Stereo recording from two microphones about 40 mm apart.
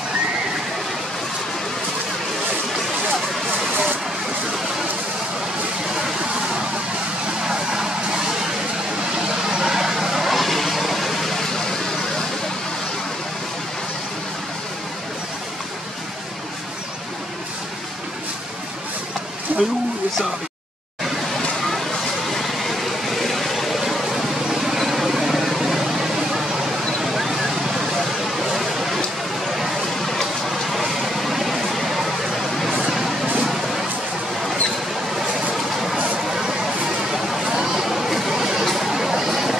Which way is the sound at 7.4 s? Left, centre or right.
Centre.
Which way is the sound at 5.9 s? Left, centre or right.
Centre.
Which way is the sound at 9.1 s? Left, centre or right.
Centre.